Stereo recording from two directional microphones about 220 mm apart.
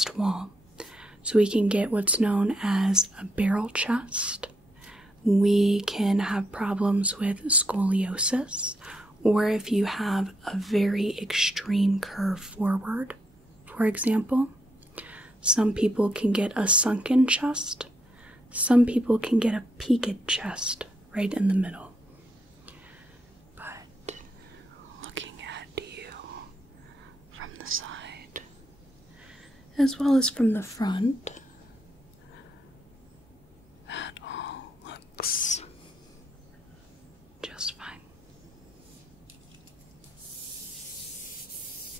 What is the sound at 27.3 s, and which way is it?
Whispering, 65° right (ahead or behind).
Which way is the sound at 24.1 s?
30° right (ahead or behind).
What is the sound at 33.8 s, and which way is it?
Gasp, 55° left (ahead or behind).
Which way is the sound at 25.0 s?
60° right (ahead or behind).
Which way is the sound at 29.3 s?
Centre (ahead or behind).